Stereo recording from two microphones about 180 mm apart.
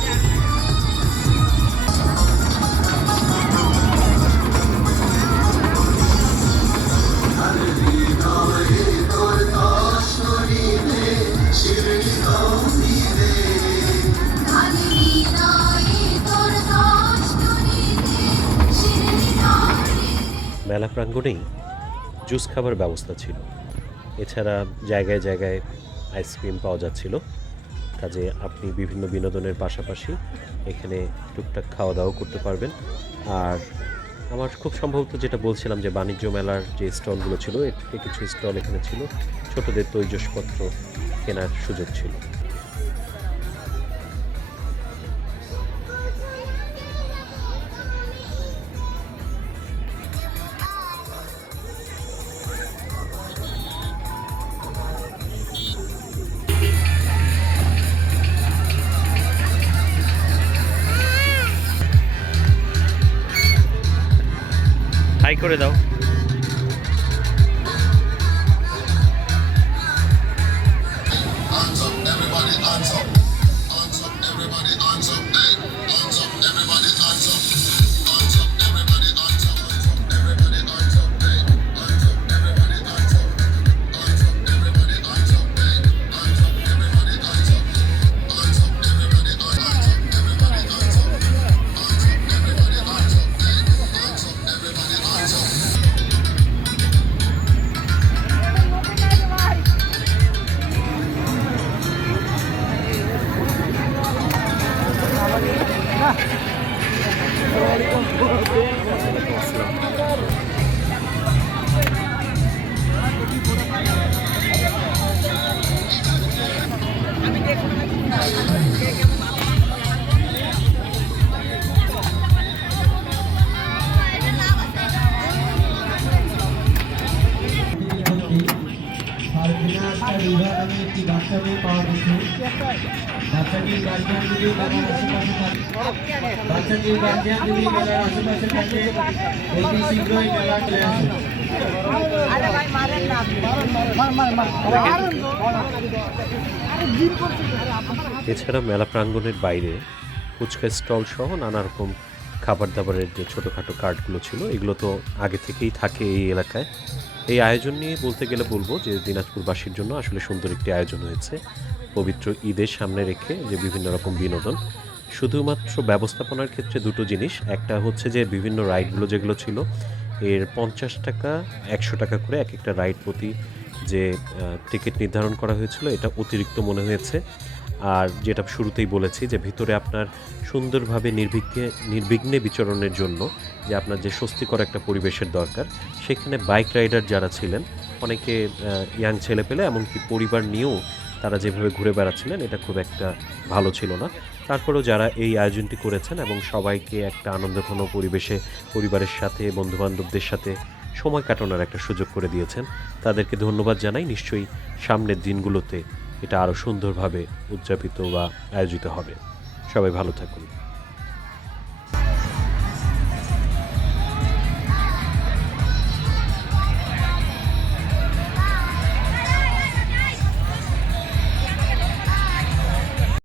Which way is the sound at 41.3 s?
Centre (ahead or behind).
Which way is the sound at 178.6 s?
Centre (ahead or behind).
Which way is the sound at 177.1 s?
Centre (ahead or behind).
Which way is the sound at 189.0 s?
Centre (ahead or behind).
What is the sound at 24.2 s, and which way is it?
Speech, centre (ahead or behind).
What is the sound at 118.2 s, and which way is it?
Music, 60° left (ahead or behind).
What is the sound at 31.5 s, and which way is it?
Speech, centre (ahead or behind).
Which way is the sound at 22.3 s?
Centre (ahead or behind).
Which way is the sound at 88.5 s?
40° left (ahead or behind).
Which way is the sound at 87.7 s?
20° left (ahead or behind).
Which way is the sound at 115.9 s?
55° left (ahead or behind).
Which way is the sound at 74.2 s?
75° left (ahead or behind).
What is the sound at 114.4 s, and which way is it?
Music, 50° left (ahead or behind).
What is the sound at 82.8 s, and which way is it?
Music, 35° left (ahead or behind).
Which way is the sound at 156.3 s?
Centre (ahead or behind).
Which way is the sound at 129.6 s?
20° left (ahead or behind).